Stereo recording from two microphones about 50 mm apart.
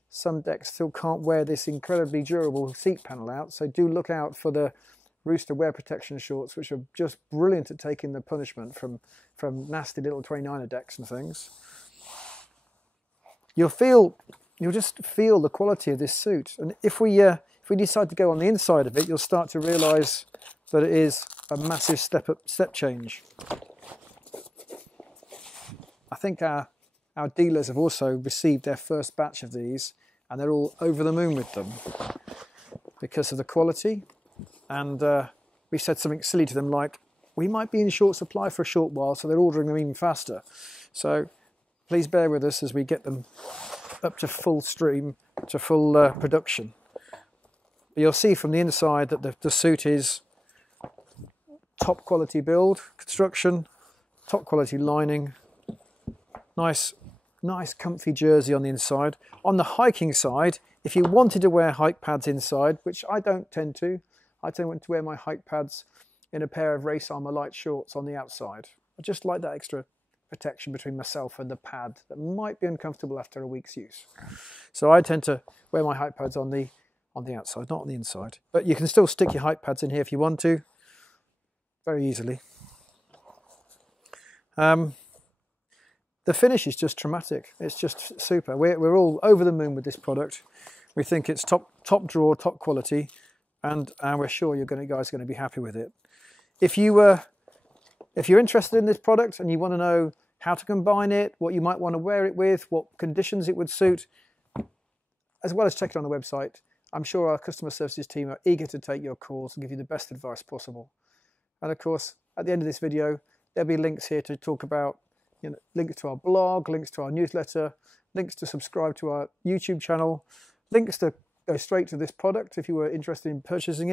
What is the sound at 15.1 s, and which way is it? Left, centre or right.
Speech, left.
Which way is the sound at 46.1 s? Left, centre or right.
Left.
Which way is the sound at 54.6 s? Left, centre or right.
Left.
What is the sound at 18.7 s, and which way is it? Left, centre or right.
Speech, left.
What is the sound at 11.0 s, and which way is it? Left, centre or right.
Speech, centre.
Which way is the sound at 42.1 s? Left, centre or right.
Left.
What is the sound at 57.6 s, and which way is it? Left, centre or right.
Speech, left.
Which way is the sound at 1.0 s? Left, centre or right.
Left.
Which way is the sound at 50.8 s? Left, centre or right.
Left.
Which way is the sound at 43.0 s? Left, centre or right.
Centre.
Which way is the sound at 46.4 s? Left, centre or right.
Centre.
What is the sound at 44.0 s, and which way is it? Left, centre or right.
Speech, left.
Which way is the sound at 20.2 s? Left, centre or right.
Left.